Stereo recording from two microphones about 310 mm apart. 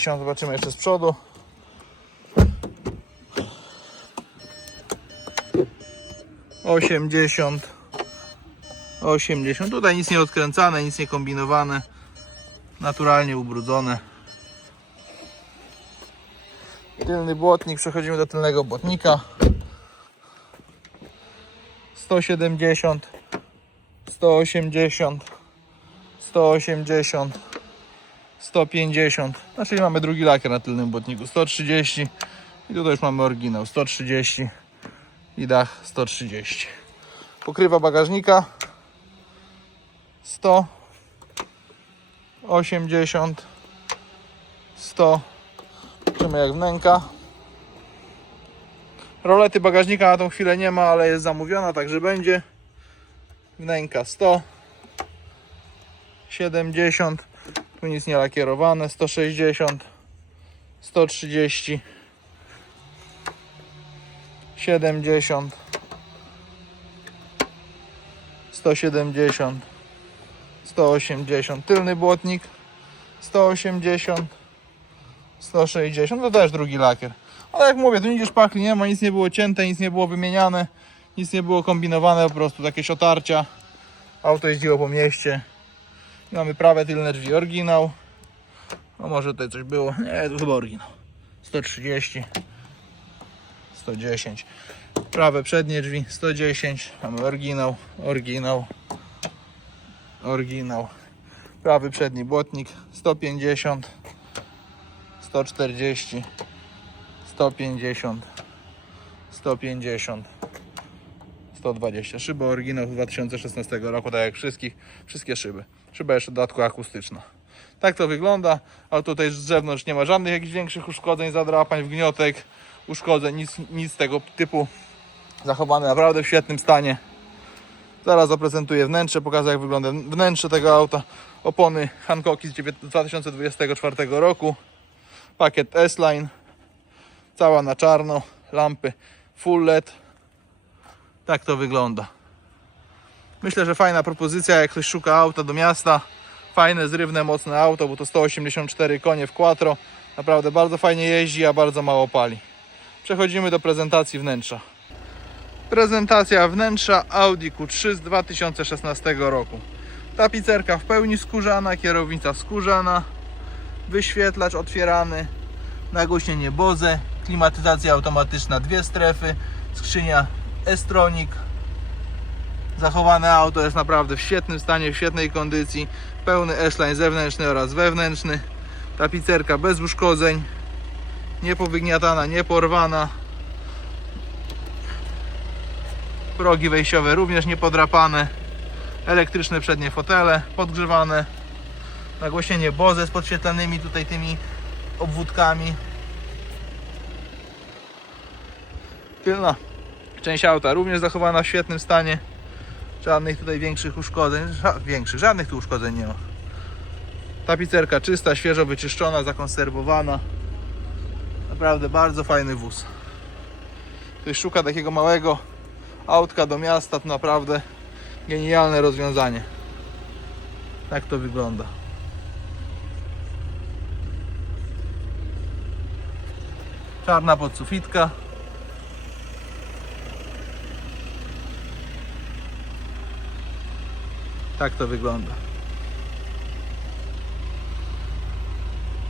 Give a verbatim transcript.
Zobaczymy jeszcze z przodu. osiemdziesiąt. osiemdziesiąt. Tutaj nic nie odkręcane, nic nie kombinowane. Naturalnie ubrudzone. Tylny błotnik. Przechodzimy do tylnego błotnika. sto siedemdziesiąt. sto osiemdziesiąt. sto osiemdziesiąt. sto pięćdziesiąt. No, czyli mamy drugi lakier na tylnym błotniku. sto trzydzieści. I tutaj już mamy oryginał. sto trzydzieści. I dach sto trzydzieści. Pokrywa bagażnika sto osiemdziesiąt. sto. Zobaczymy jak wnęka. Rolety bagażnika na tą chwilę nie ma, ale jest zamówiona, także będzie. Wnęka sto siedemdziesiąt. Tu nic nie lakierowane. sto sześćdziesiąt. sto trzydzieści. siedemdziesiąt. sto siedemdziesiąt. sto osiemdziesiąt. Tylny błotnik sto osiemdziesiąt. sto sześćdziesiąt. To też drugi lakier. Ale jak mówię, tu nigdzie szpachli nie ma, nic nie było cięte, nic nie było wymieniane, nic nie było kombinowane, po prostu jakieś otarcia. Auto jeździło po mieście. Mamy prawe tylne drzwi, oryginał. No może tutaj coś było, nie, to chyba oryginał. sto trzydzieści. sto dziesięć. Prawe przednie drzwi sto dziesięć. Mamy oryginał, oryginał, oryginał. Prawy przedni błotnik sto pięćdziesiąt. sto czterdzieści. sto pięćdziesiąt. sto pięćdziesiąt. sto dwadzieścia. Szyba oryginał dwa tysiące szesnastego roku, tak jak wszystkich, wszystkie szyby. Szyba jeszcze w dodatku akustyczna. Tak to wygląda, ale tutaj z zewnątrz nie ma żadnych jakichś większych uszkodzeń, zadrapań, wgniotek, uszkodzeń, nic, nic tego typu. Zachowane naprawdę w świetnym stanie. Zaraz zaprezentuję wnętrze, pokażę jak wygląda wnętrze tego auta. Opony Hancocki z dwa tysiące dwudziestego czwartego roku. Pakiet S-Line. Cała na czarno. Lampy full L E D. Tak to wygląda. Myślę, że fajna propozycja, jak ktoś szuka auta do miasta. Fajne, zrywne, mocne auto, bo to sto osiemdziesiąt cztery konie w quattro. Naprawdę bardzo fajnie jeździ, a bardzo mało pali. Przechodzimy do prezentacji wnętrza. Prezentacja wnętrza Audi Q trzy z dwa tysiące szesnastego roku. Tapicerka w pełni skórzana, kierownica skórzana, wyświetlacz otwierany, nagłośnienie Bose, klimatyzacja automatyczna, dwie strefy, skrzynia S-Tronic. Zachowane auto jest naprawdę w świetnym stanie, w świetnej kondycji. Pełny S-Line zewnętrzny oraz wewnętrzny. Tapicerka bez uszkodzeń, nie powygniatana, nie porwana. Progi wejściowe również nie podrapane. Elektryczne przednie fotele, podgrzewane. Nagłośnienie Bose z podświetlanymi tutaj tymi obwódkami. Tylna część auta również zachowana w świetnym stanie. Żadnych tutaj większych uszkodzeń, większych, żadnych tu uszkodzeń nie ma. Tapicerka czysta, świeżo wyczyszczona, zakonserwowana. Naprawdę bardzo fajny wóz. Ktoś szuka takiego małego autka do miasta, to naprawdę genialne rozwiązanie. Tak to wygląda. Czarna podsufitka. Tak to wygląda.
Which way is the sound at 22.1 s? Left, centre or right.
Centre.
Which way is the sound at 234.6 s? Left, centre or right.
Centre.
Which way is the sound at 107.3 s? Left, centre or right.
Centre.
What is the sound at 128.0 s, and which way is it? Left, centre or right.
A man's voice, centre.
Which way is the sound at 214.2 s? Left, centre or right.
Centre.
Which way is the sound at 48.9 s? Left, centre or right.
Centre.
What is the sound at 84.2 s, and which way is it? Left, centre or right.
Speech, centre.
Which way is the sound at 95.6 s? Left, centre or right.
Centre.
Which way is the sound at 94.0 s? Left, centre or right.
Centre.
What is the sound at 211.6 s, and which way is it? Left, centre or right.
Speech, centre.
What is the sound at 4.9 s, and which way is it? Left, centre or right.
Vehicle, left.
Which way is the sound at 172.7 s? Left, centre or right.
Centre.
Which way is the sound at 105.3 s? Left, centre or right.
Centre.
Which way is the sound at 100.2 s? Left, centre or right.
Centre.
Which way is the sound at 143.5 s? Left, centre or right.
Centre.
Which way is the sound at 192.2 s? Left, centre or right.
Centre.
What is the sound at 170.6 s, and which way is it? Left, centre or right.
Speech, centre.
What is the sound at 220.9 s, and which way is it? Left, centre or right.
Speech, centre.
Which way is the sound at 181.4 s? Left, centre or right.
Centre.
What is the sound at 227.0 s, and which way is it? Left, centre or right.
Speech, centre.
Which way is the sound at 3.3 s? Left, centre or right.
Left.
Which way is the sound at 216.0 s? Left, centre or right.
Centre.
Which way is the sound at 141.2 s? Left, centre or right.
Centre.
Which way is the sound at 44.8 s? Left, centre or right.
Centre.